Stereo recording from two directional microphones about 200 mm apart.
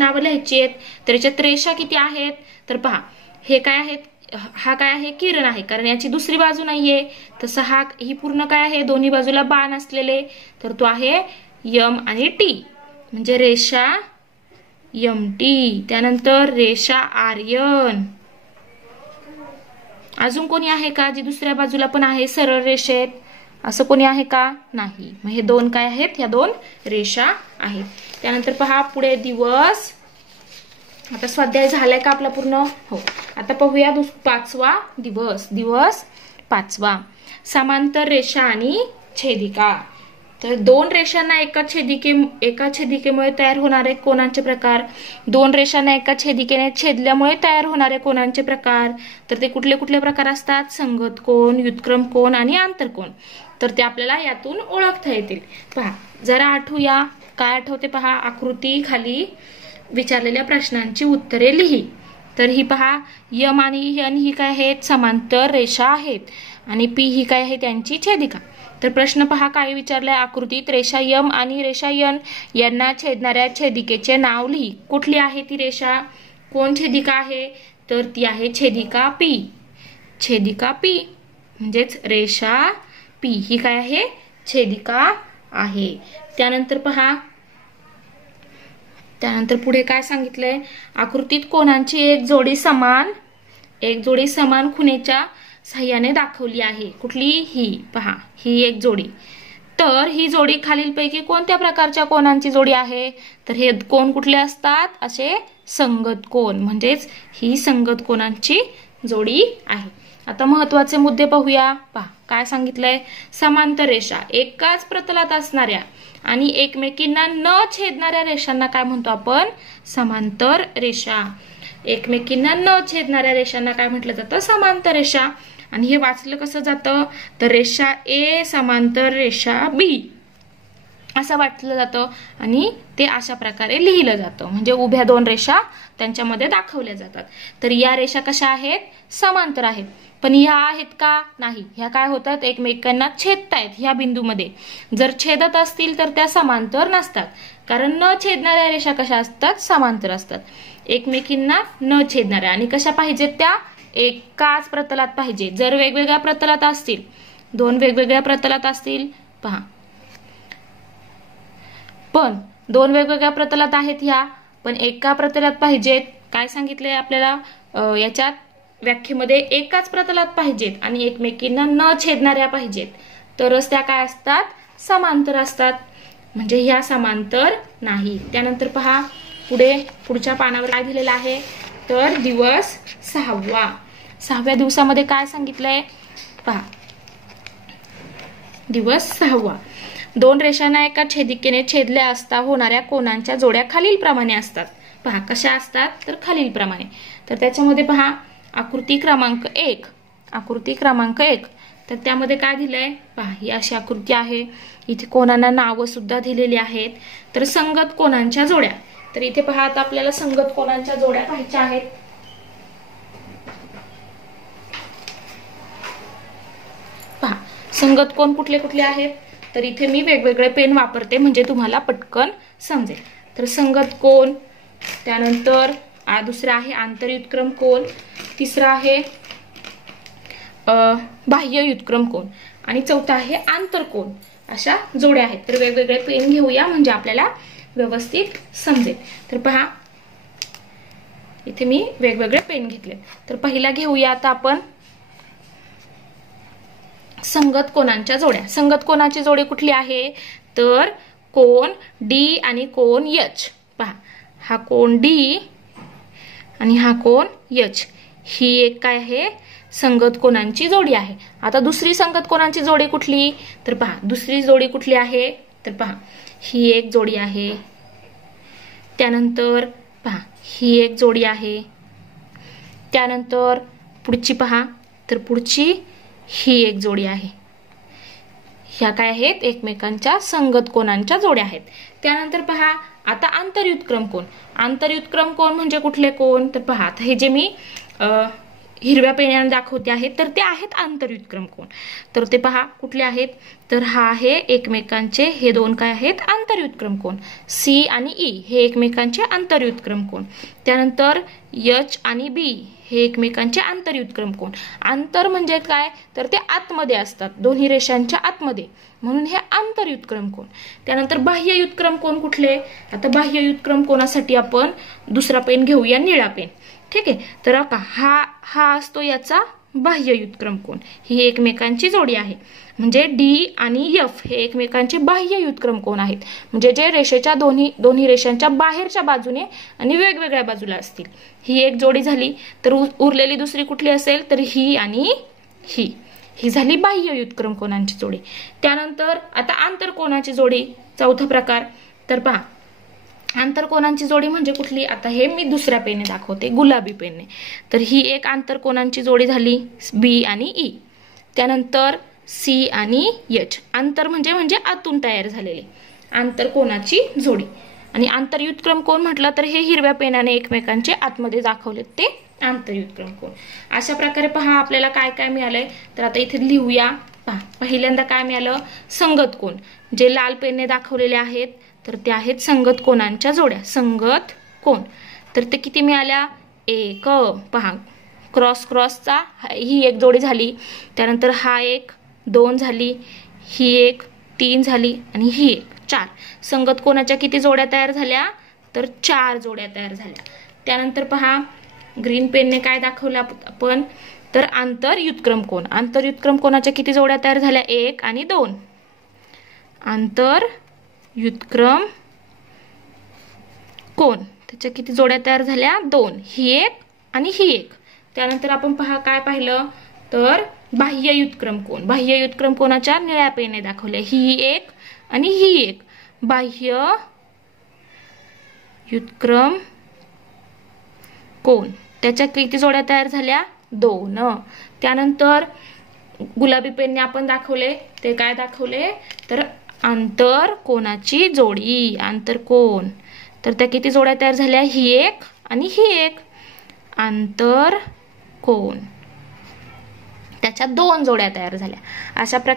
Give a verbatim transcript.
नावं लिहायची आहेत. तर याच्यात रेषा किती आहेत तर पहा, हे काय आहेत, हा काय आहे किरण आहे, कारण याची दुसरी बाजू नाहीये. तसं हा ही पूर्ण काय आहे, दोन्ही बाजूला बाण असलेले, तर तो आहे यम आणि टी, म्हणजे रेषा यम टी. त्यानंतर रेषा आर्यन. अजून कोणी आहे का जी दुसऱ्या बाजूला पण आहे सरळ रेषेत, असं कोणी आहे का, नाही. मग हे दोन काय आहेत, ह्या दोन रेषा आहेत. त्यानंतर पहा पुढे दिवस. आता स्वाध्याय झालाय का आपला पूर्ण, हो. आता पाहूया पाचवा दिवस. दिवस पाचवा, समांतर रेषा आणि छेदिका. तर दोन रेषांना एका छेदिके एका छेदिकेमुळे तयार होणारे कोणाचे प्रकार, दोन रेषांना एका छेदिकेने छेदल्यामुळे तयार होणारे कोणाचे प्रकार, तर ते कुठले कुठले प्रकार असतात, संगत कोण, व्युत्क्रम कोण आणि आंतरकोण. तर ते आपल्याला यातून ओळखता येतील. पहा जरा आठवूया, काय आठवते पहा, आकृती खाली विचारलेल्या प्रश्नांची उत्तरे लिही. तर ही पहा, यम आणि एन ही काय आहेत, समांतर रेषा आहेत, आणि पी ही काय आहे, त्यांची छेदिका. तर प्रश्न पहा काय विचारलाय, आकृतीत रेषा यम आणि रेषा एन यांना छेदणाऱ्या छेदिकेचे नाव लिही. कुठली आहे ती रेषा, कोण छेदिका आहे, तर ती आहे छेदिका पी. छेदिका पी म्हणजेच रेषा पी ही काय आहे, छेदिका आहे. त्यानंतर पहा, त्यानंतर पुढे काय सांगितलंय, आकृतीत कोणाची एक जोडी समान एक जोडी समान खुणेच्या साह्याने दाखवली आहे. कुठली, ही पहा, ही एक जोडी. तर ही जोडी खालीलपैकी कोणत्या प्रकारच्या कोणांची जोडी आहे, तर हे कोण कुठले असतात, असे संगत कोण, म्हणजेच ही संगत कोणांची जोडी आहे. आता महत्वाचे मुद्दे पाहूया. पहा काय सांगितलंय, समांतर रेषा एकाच प्रतलात असणाऱ्या आणि एकमेकींना न छेदणाऱ्या रेषांना काय म्हणतो आपण, समांतर रेषा. एकमेकींना न छेदणाऱ्या रेषांना काय म्हटलं जातं, समांतर रेषा. आणि हे वाचलं कसं जातं, तर रेषा ए समांतर रेषा बी असं वाचलं जातं, आणि ते अशा प्रकारे लिहिलं जातं, म्हणजे उभ्या दोन रेषा त्यांच्यामध्ये दाखवल्या जातात. तर या रेषा कशा आहेत, समांतर आहेत. पण ह्या आहेत का, नाही. ह्या काय होतात, एकमेकांना छेदतायत ह्या बिंदूमध्ये. जर छेदत असतील तर त्या समांतर नसतात, कारण न छेदणाऱ्या रेषा कशा असतात, समांतर असतात. एकमेकींना न छेदणाऱ्या, आणि कशा पाहिजेत, त्या एकाच प्रतलात पाहिजे. जर वेगवेगळ्या प्रतलात असतील, दोन वेगवेगळ्या प्रतलात असतील, पहा, पण दोन वेगवेगळ्या प्रतलात आहेत ह्या, पण एका प्रतलात पाहिजेत. काय सांगितलंय आपल्याला याच्यात व्याख्येमध्ये, एकाच प्रतलात पाहिजेत आणि एकमेकींना न छेदणाऱ्या पाहिजेत, तरच त्या काय असतात, समांतर असतात. म्हणजे ह्या समांतर नाही. त्यानंतर पहा पुढे पुढच्या पानावर काय दिलेलं आहे, तर दिवस सहावा. सहाव्या दिवसामध्ये काय सांगितलंय पहा, दिवस सहावा. दोन रेषांना एका छेदिकेने छेदल्या असता होणाऱ्या कोणांच्या जोड्या खालील प्रमाणे असतात. पहा कशा असतात, तर खालील प्रमाणे. तर त्याच्यामध्ये पहा आकृती क्रमांक एक, आकृती क्रमांक एक. तर त्यामध्ये काय दिलंय पहा, ही अशी आकृती आहे. इथे कोणांना नावं सुद्धा दिलेली आहेत. तर संगत कोणांच्या जोड्या. तर इथे पहा आता आपल्याला संगत कोणांच्या जोड्या पाहायच्या आहेत. पहा संगत कोण कुठले कुठले आहेत, तर इथे मी वेगवेगळे पेन वापरते म्हणजे तुम्हाला पटकन समजेल. तर संगत कोण, त्यानंतर दुसरा आहे आंतरयुत्क्रम कोण, तिसरा आहे बाह्य युत्क्रम कोण, आणि चौथा आहे आंतरकोण. अशा जोड्या आहेत. तर वेगवेगळे पेन घेऊया म्हणजे आपल्याला व्यवस्थित समजेल. तर पहा इथे मी वेगवेगळे पेन घेतले. तर पहिला घेऊया आता आपण संगत कोनांच्या जोड्या. संगत कोनाची जोडी कुठली आहे तर कोन डी आणि कोन एच. पहा, हा कोन डी आणि हा कोन एच, ही एक काय आहे संगत कोनांची जोडी आहे. आता दुसरी संगत कोनांची जोडी कुठली तर पहा, दुसरी जोडी कुठली आहे तर पहा, ही एक जोडी आहे. त्यानंतर पहा, ही एक जोडी आहे. त्यानंतर पुढची पहा, तर पुढची ही एक जोडी आहे. ह्या काय आहेत एकमेकांच्या संगत कोनांच्या जोड्या आहेत. त्यानंतर पहा आता आंतरयुत्क्रम कोन. आंतरयुत्क्रम कोन म्हणजे कुठले कोन तर पहा, आता हे जे मी हिरव्या पेनाने दाखवते आहेत तर ते आहेत आंतरयुत्क्रम कोन. तर ते पहा कुठले आहेत तर हा आहे एकमेकांचे हे दोन काय आहेत आंतरयुत्क्रम कोन. सी आणि ई हे एकमेकांचे आंतरयुत्क्रम कोन. त्यानंतर एच आणि बी हे एकमेकांचे आंतरयुत्क्रम कोन. आंतर म्हणजे काय तर ते आतमध्ये असतात, दोन्ही रेषांच्या आतमध्ये, म्हणून हे आंतरयुत्क्रम कोन. त्यानंतर बाह्ययुत्क्रम कोन कुठले. आता बाह्ययुत्क्रम कोनासाठी आपण दुसरा पेन घेऊया, निळा पेन. ठीक आहे. तर आता हा हा असतो याचा बाह्ययुत्क्रम कोन. ही एकमेकांची जोडी आहे. म्हणजे डी आणि एफ हे एकमेकांचे बाह्ययुत्क्रम कोन आहेत. म्हणजे जे रेषेच्या दोन्ही दोन्ही रेषांच्या बाहेरच्या बाजूने आणि वेगवेगळ्या बाजूला असतील. ही एक जोडी झाली. तर उरलेली दुसरी कुठली असेल तर ही आणि ही ही झाली बाह्ययुत्क्रम कोनांची जोडी. त्यानंतर आता आंतरकोनाची जोडी, चौथा प्रकार. तर पहा आंतरकोनांची जोडी म्हणजे कुठली. आता हे मी दुसऱ्या पेनने दाखवते, गुलाबी पेनने. तर ही एक आंतरकोनांची जोडी झाली बी आणि ई. त्यानंतर सी आणि एच. आंतर म्हणजे म्हणजे आतून तयार झालेले आंतरकोनाची जोडी. आणि आंतरयुत्क्रम कोन म्हटलं तर हे हिरव्या पेनाने एकमेकांचे आतमध्ये दाखवलेत ते आंतरयुत्क्रम कोन. अशा प्रकारे पहा आपल्याला काय काय मिळालंय. तर आता इथे लिहूया. पहा पहिल्यांदा काय मिळालं संगत कोन. जे लाल पेनने दाखवलेले आहेत तर ते आहेत संगत कोनांच्या जोड्या, संगत कोन. तर ते किती मिळाल्या एक. पहा क्रॉस क्रॉसचा ही एक जोडी झाली. त्यानंतर हा एक दोन झाली, ही एक तीन झाली आणि ही एक चार. संगत कोनाच्या किती जोड्या तयार झाल्या तर चार जोड्या तयार झाल्या. त्यानंतर पहा ग्रीन पेनने काय दाखवलं आपण तर आंतरयुत्क्रम कोन. आंतरयुत्क्रम कोनाच्या किती जोड्या तयार झाल्या एक आणि दोन. आंतरयुत्क्रम कोन त्याच्या किती जोड्या तयार झाल्या दोन, ही एक आणि ही एक. त्यानंतर आपण पहा काय पाहिलं तर बाह्ययुत्क्रम कोन. बाह्ययुत्क्रम कोनाच्या निळ्या पेनने दाखवल्या, ही एक आणि ही एक. बाह्ययुत्क्रम कोन त्याच्या किती जोड्या तयार झाल्या दोन. त्यानंतर गुलाबी पेनने आपण दाखवले ते काय दाखवले तर आंतर कोनाची जोडी, आंतरकोन. तर त्या किती जोड्या तयार झाल्या ही एक आणि ही एक. आंतरकोन त्याच्या दोन जोड्या तयार झाल्या. अशा प्रकारे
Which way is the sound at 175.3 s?
30° right (ahead or behind).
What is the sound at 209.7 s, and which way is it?
A woman's voice, 25° right (ahead or behind).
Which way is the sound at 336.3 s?
30° right (ahead or behind).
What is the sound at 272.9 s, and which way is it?
Speech, 30° right (ahead or behind).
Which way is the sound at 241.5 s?
30° right (ahead or behind).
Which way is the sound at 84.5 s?
15° right (ahead or behind).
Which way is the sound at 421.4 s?
50° right (ahead or behind).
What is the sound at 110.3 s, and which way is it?
Speech, 20° right (ahead or behind).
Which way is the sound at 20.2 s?
40° right (ahead or behind).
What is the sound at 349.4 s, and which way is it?
A woman's voice, 50° right (ahead or behind).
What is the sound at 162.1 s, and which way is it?
A woman's voice, 25° right (ahead or behind).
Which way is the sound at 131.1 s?
30° right (ahead or behind).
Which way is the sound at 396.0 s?
20° right (ahead or behind).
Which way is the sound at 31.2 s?
35° right (ahead or behind).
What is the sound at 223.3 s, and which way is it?
A woman's voice, 40° right (ahead or behind).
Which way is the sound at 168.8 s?
35° right (ahead or behind).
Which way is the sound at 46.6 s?
15° right (ahead or behind).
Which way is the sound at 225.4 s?
45° right (ahead or behind).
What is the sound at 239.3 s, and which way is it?
A woman's voice, 40° right (ahead or behind).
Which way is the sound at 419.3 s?
50° right (ahead or behind).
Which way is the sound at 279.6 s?
20° right (ahead or behind).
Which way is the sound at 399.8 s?
45° right (ahead or behind).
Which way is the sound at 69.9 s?
25° right (ahead or behind).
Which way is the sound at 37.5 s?
30° right (ahead or behind).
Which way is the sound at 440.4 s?
40° right (ahead or behind).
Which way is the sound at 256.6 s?
45° right (ahead or behind).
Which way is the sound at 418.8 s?
50° right (ahead or behind).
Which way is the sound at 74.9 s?
35° right (ahead or behind).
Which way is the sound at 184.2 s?
25° right (ahead or behind).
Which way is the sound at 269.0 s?
40° right (ahead or behind).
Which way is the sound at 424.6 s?
35° right (ahead or behind).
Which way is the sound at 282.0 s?
40° right (ahead or behind).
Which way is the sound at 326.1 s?
20° right (ahead or behind).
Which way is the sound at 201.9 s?
30° right (ahead or behind).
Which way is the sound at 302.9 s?
45° right (ahead or behind).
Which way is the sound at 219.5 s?
45° right (ahead or behind).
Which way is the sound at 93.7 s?
30° right (ahead or behind).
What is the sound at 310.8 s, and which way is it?
A woman's voice, 35° right (ahead or behind).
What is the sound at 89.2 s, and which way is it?
A woman's voice, 25° right (ahead or behind).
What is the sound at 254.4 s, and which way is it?
Speech, 50° right (ahead or behind).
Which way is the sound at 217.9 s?
30° right (ahead or behind).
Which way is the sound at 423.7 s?
15° right (ahead or behind).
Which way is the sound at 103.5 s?
35° right (ahead or behind).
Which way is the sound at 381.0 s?
40° right (ahead or behind).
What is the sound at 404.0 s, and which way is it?
A woman's voice, 50° right (ahead or behind).